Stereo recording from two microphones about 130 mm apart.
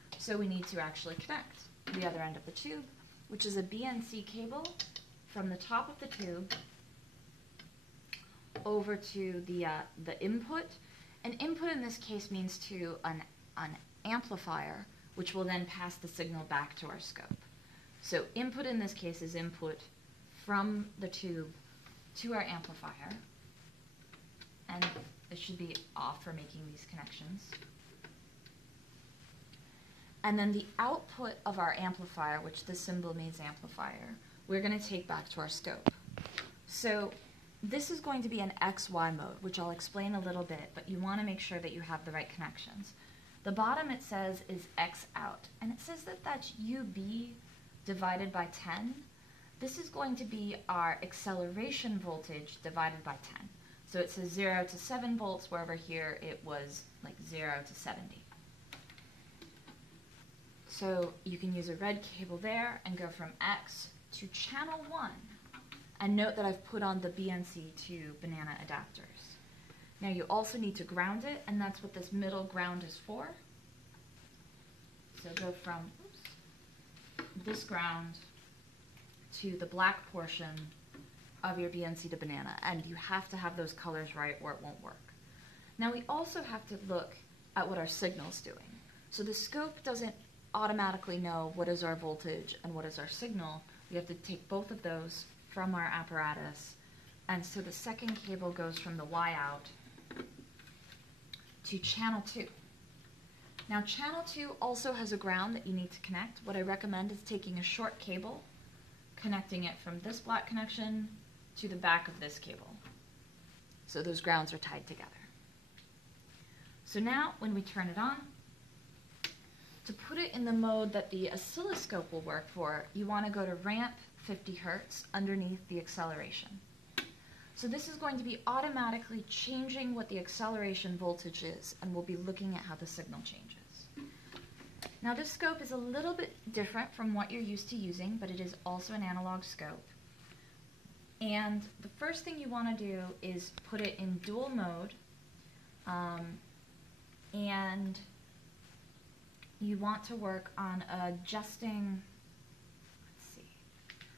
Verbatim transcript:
So we need to actually connect the other end of the tube, which is a B N C cable from the top of the tube over to the, uh, the input. An input in this case means to an, an amplifier, which will then pass the signal back to our scope. So input in this case is input from the tube to our amplifier, and it should be off for making these connections. And then the output of our amplifier, which this symbol means amplifier, we're going to take back to our scope. So this is going to be an X Y mode, which I'll explain a little bit, but you want to make sure that you have the right connections. The bottom it says is X out, and it says that that's U B divided by ten. This is going to be our acceleration voltage divided by ten. So it says zero to seven volts, where over here it was like zero to seventy. So you can use a red cable there and go from X to channel one. And note that I've put on the B N C to banana adapters. Now you also need to ground it, and that's what this middle ground is for. So go from oops, this ground to the black portion of your B N C to banana, and you have to have those colors right or it won't work. Now we also have to look at what our signal's doing. So the scope doesn't automatically know what is our voltage and what is our signal. We have to take both of those from our apparatus, and so the second cable goes from the Y out to channel two. Now channel two also has a ground that you need to connect. What I recommend is taking a short cable, connecting it from this black connection to the back of this cable. So those grounds are tied together. So now when we turn it on, to put it in the mode that the oscilloscope will work for, you want to go to ramp fifty hertz underneath the acceleration. So this is going to be automatically changing what the acceleration voltage is, and we'll be looking at how the signal changes. Now this scope is a little bit different from what you're used to using, but it is also an analog scope. And the first thing you want to do is put it in dual mode, um, and you want to work on adjusting, let's see,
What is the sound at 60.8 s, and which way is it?
Speech, centre (ahead or behind).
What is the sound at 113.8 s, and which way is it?
A woman's voice, 25° right (ahead or behind).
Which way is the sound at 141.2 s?
5° left (ahead or behind).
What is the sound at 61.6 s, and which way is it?
A woman's voice, 15° right (ahead or behind).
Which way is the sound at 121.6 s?
Centre (ahead or behind).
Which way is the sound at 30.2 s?
25° right (ahead or behind).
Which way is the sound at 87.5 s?
20° right (ahead or behind).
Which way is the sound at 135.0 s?
15° right (ahead or behind).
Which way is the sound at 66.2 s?
25° right (ahead or behind).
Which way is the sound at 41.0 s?
5° right (ahead or behind).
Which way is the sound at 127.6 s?
20° right (ahead or behind).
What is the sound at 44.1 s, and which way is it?
Speech, 10° right (ahead or behind).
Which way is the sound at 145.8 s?
5° left (ahead or behind).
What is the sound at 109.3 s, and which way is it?
Speech, 15° right (ahead or behind).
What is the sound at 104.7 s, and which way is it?
A woman's voice, 25° right (ahead or behind).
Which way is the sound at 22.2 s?
Centre (ahead or behind).